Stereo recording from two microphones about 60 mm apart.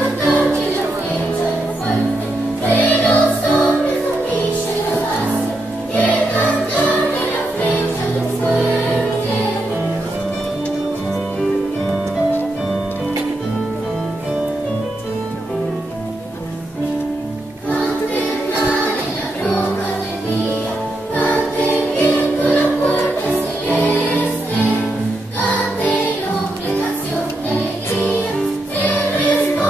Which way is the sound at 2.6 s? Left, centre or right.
Left.